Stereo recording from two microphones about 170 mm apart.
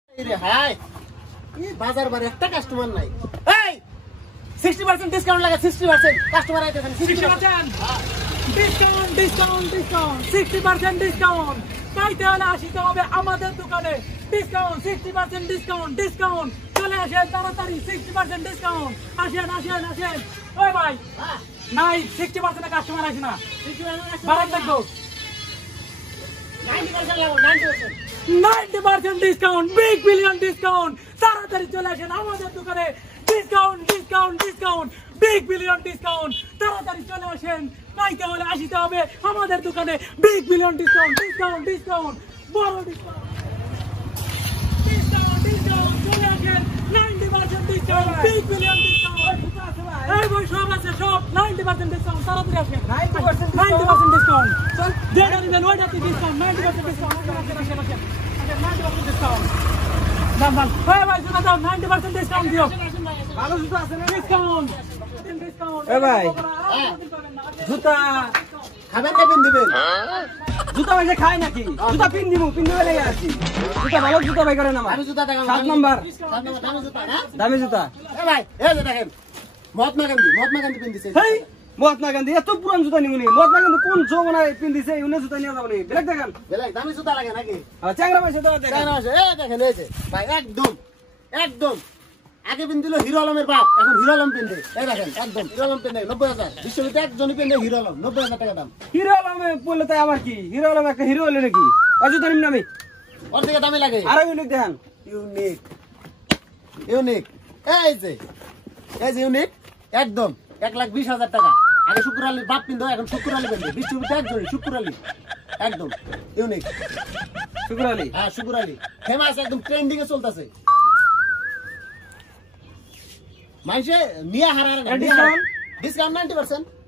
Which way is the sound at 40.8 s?
Centre (ahead or behind).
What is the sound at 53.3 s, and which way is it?
Speech, 25° left (ahead or behind).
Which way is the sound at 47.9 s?
35° left (ahead or behind).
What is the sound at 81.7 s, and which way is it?
Speech, 10° left (ahead or behind).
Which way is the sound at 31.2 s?
15° left (ahead or behind).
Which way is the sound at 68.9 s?
20° left (ahead or behind).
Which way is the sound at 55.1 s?
40° right (ahead or behind).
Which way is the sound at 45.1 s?
55° left (ahead or behind).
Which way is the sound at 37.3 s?
5° left (ahead or behind).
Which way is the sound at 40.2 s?
20° left (ahead or behind).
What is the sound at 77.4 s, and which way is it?
A man's voice, 15° left (ahead or behind).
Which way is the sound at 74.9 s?
30° left (ahead or behind).